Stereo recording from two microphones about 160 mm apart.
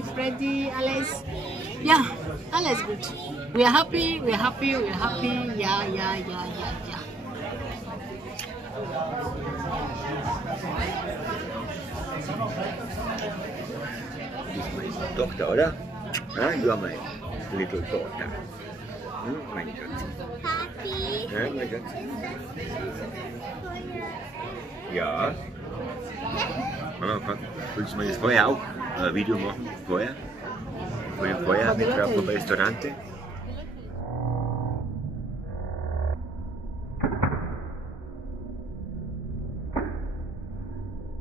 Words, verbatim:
Ready, Alice? Yeah, Alice good. We are happy, we are happy, we are happy. Yeah, yeah, yeah, yeah, yeah. Doctor, oder? Huh? You are my little daughter. Hmm? My daughter. Happy? Yeah, my daughter. Ja. Willst du mir das vorher auch ein Video machen? Vorher? Vor dem Feuer mit dem Restaurant?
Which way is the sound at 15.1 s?
20° left (ahead or behind).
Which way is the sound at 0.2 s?
5° right (ahead or behind).